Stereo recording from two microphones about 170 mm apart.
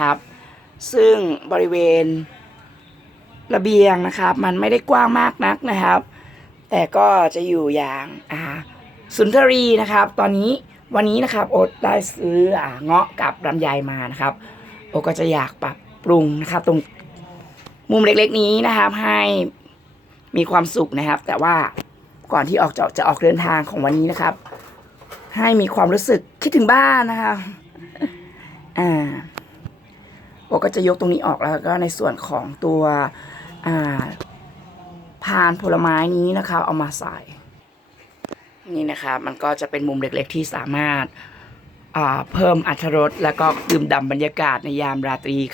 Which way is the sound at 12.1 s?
10° right (ahead or behind).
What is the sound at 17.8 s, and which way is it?
A woman's voice, 5° left (ahead or behind).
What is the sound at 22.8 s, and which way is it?
A woman's voice, 15° left (ahead or behind).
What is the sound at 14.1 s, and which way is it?
Speech, 10° left (ahead or behind).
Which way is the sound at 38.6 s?
Centre (ahead or behind).